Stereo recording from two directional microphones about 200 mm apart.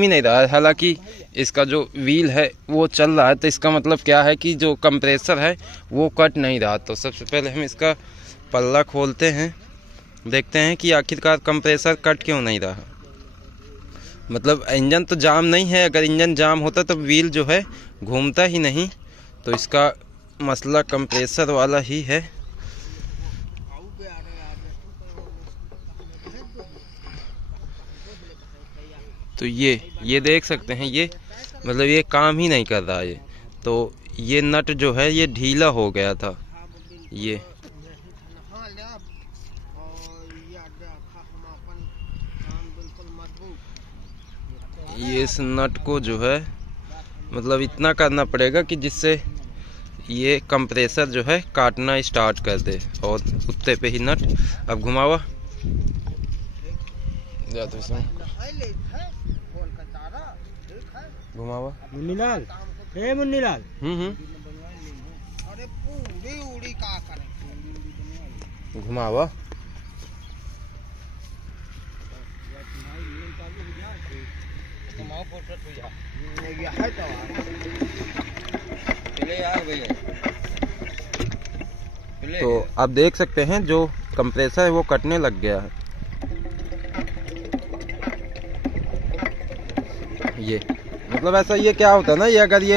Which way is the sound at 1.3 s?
Centre (ahead or behind).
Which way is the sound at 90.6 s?
5° right (ahead or behind).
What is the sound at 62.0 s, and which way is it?
Speech, 40° left (ahead or behind).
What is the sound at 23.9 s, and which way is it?
Speech, 55° right (ahead or behind).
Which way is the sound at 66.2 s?
55° right (ahead or behind).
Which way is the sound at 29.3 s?
Centre (ahead or behind).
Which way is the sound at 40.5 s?
50° right (ahead or behind).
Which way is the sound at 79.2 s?
50° right (ahead or behind).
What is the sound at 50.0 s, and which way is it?
Speech, 5° right (ahead or behind).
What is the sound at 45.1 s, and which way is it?
Speech, 10° left (ahead or behind).